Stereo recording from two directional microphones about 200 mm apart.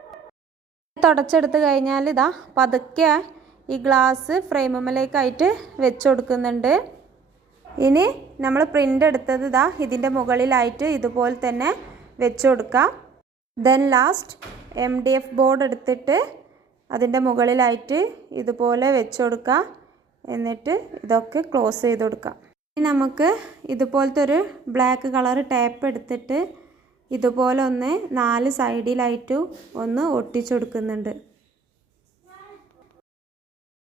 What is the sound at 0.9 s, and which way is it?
Speech, centre (ahead or behind).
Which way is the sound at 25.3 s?
5° right (ahead or behind).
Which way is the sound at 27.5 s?
5° right (ahead or behind).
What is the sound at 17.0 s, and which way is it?
A woman's voice, 15° right (ahead or behind).